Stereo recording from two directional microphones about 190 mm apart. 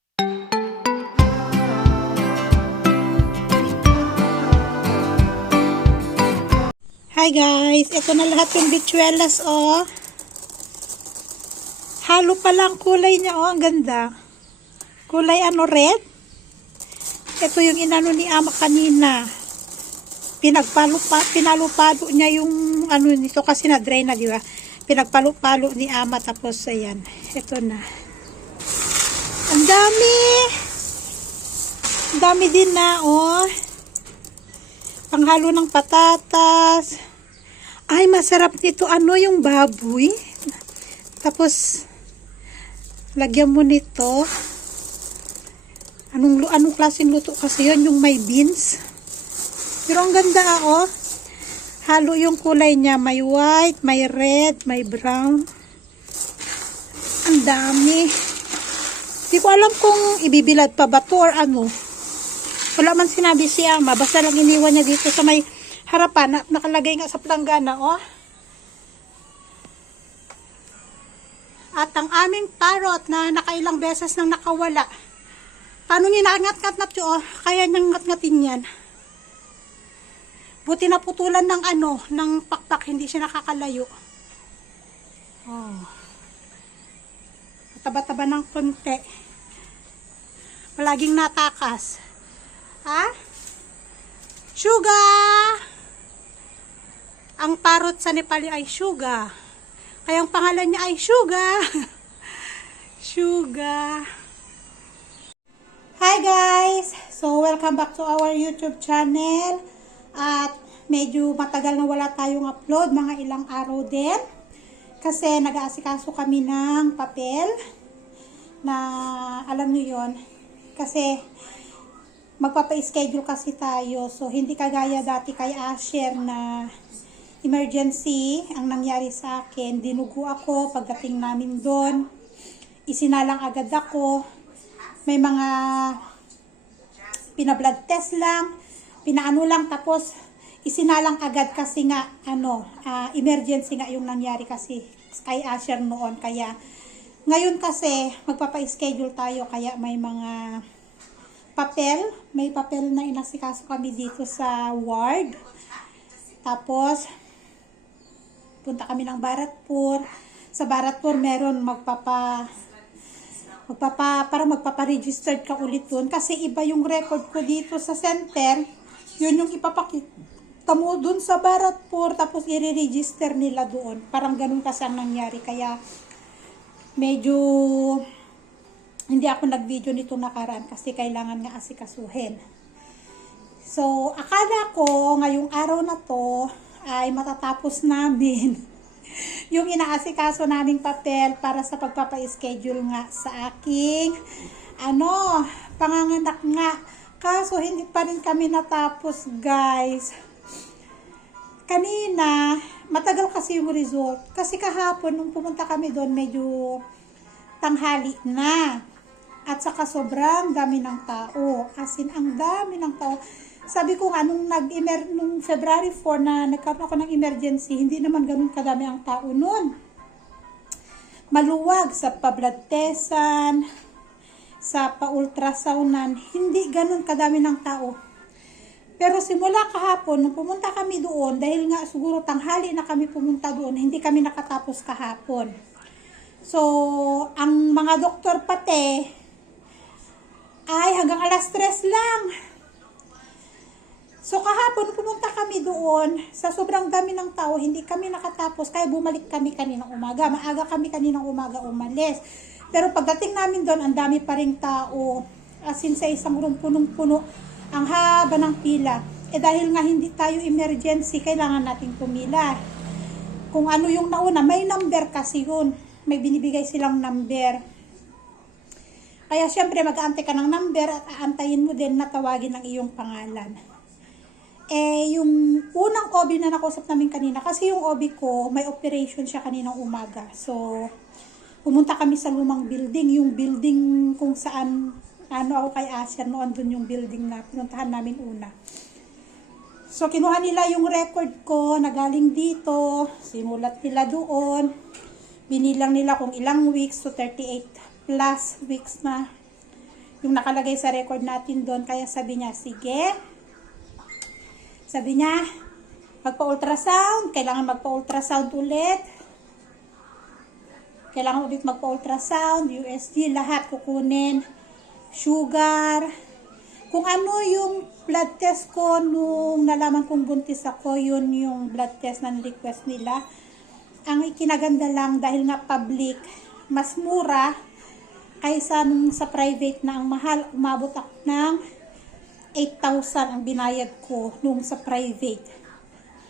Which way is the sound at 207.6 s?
5° left (ahead or behind).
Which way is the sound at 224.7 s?
5° left (ahead or behind).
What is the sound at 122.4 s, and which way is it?
Speech, 5° left (ahead or behind).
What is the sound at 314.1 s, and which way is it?
A woman's voice, 5° left (ahead or behind).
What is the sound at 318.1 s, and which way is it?
A woman's voice, 5° left (ahead or behind).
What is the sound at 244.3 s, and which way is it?
A woman's voice, 5° left (ahead or behind).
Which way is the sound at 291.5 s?
5° left (ahead or behind).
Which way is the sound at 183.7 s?
5° left (ahead or behind).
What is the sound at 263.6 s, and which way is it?
A woman's voice, 5° left (ahead or behind).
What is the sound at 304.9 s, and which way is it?
A woman's voice, 5° left (ahead or behind).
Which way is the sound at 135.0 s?
5° left (ahead or behind).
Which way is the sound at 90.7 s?
Centre (ahead or behind).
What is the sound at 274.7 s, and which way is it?
A woman's voice, 5° left (ahead or behind).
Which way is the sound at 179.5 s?
5° left (ahead or behind).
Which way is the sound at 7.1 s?
15° left (ahead or behind).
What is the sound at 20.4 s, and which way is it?
Speech, 15° left (ahead or behind).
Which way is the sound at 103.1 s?
5° left (ahead or behind).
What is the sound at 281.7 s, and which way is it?
A woman's voice, centre (ahead or behind).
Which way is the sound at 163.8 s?
5° left (ahead or behind).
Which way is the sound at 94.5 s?
Centre (ahead or behind).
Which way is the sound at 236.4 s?
5° left (ahead or behind).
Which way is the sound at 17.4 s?
15° left (ahead or behind).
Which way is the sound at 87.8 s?
10° left (ahead or behind).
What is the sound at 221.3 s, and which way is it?
A woman's voice, 5° left (ahead or behind).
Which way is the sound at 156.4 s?
5° left (ahead or behind).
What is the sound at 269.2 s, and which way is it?
A woman's voice, 5° left (ahead or behind).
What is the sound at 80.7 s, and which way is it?
A woman's voice, 5° left (ahead or behind).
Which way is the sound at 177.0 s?
5° left (ahead or behind).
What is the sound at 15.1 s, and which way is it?
Speech, 10° left (ahead or behind).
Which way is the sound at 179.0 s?
5° left (ahead or behind).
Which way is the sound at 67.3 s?
Centre (ahead or behind).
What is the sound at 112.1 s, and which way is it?
Speech, 5° left (ahead or behind).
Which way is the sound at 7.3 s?
25° left (ahead or behind).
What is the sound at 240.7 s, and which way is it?
A woman's voice, 5° left (ahead or behind).